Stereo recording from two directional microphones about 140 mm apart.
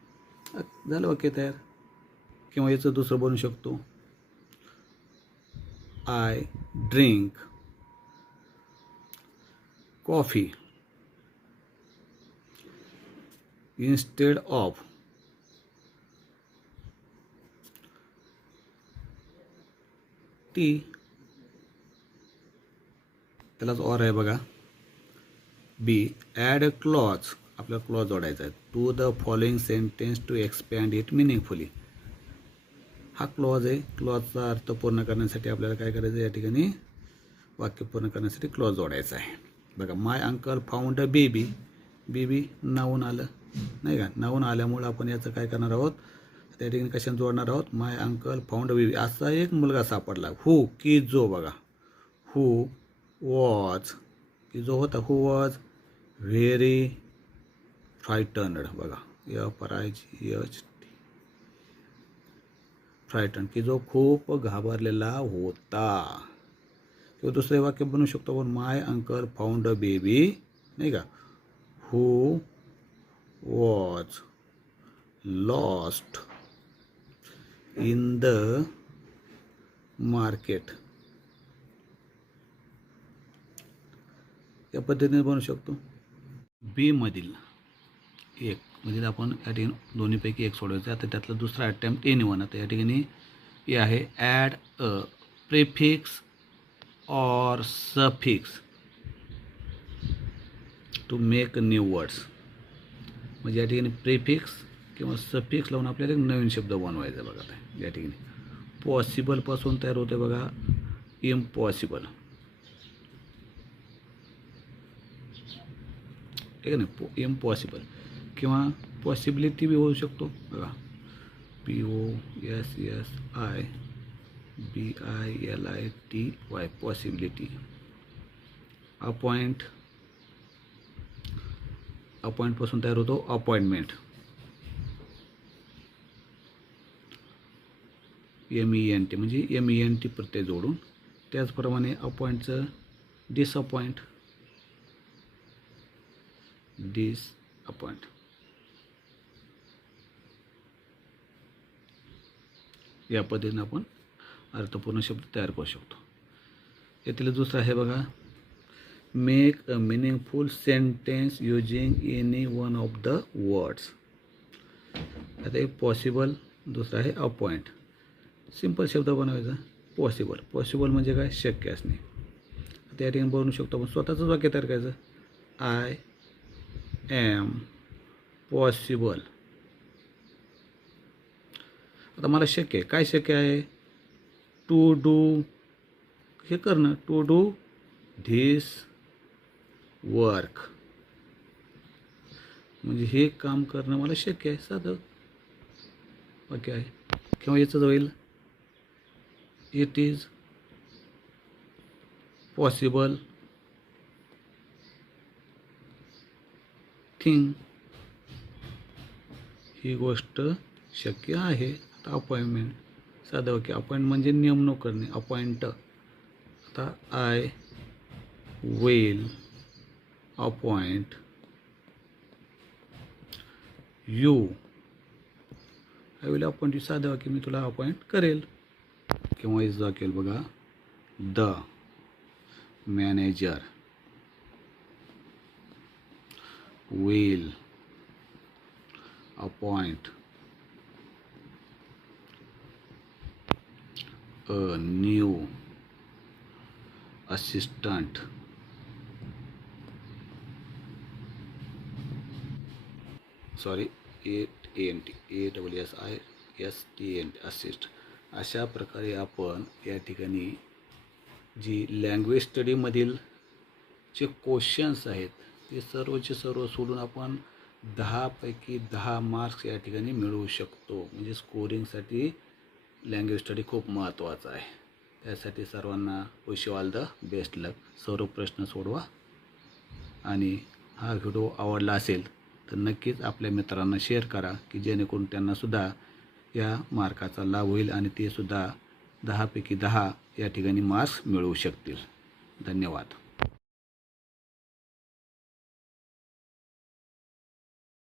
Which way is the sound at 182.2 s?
10° left (ahead or behind).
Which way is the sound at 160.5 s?
10° left (ahead or behind).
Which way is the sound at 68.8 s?
5° right (ahead or behind).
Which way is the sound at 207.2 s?
Centre (ahead or behind).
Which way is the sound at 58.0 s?
5° right (ahead or behind).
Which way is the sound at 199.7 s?
5° left (ahead or behind).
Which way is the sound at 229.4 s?
5° left (ahead or behind).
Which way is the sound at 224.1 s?
Centre (ahead or behind).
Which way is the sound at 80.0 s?
5° right (ahead or behind).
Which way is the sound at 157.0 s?
Centre (ahead or behind).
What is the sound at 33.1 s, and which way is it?
Speech, 5° right (ahead or behind).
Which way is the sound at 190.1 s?
10° left (ahead or behind).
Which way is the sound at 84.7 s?
5° right (ahead or behind).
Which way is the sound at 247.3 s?
5° left (ahead or behind).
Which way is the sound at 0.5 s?
10° right (ahead or behind).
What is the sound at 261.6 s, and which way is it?
Speech, 5° left (ahead or behind).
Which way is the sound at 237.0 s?
5° left (ahead or behind).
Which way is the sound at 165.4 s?
5° left (ahead or behind).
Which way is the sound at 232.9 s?
5° left (ahead or behind).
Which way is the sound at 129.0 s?
5° left (ahead or behind).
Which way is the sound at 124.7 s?
10° left (ahead or behind).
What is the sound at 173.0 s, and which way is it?
Speech, 5° left (ahead or behind).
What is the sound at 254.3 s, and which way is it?
Speech, 5° left (ahead or behind).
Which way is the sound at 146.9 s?
5° left (ahead or behind).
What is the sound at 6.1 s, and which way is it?
Speech, 10° right (ahead or behind).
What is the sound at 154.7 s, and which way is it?
Speech, 10° left (ahead or behind).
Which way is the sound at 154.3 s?
10° left (ahead or behind).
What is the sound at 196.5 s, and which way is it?
Speech, 5° left (ahead or behind).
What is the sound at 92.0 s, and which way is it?
Speech, 10° left (ahead or behind).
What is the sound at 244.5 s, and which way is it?
Speech, centre (ahead or behind).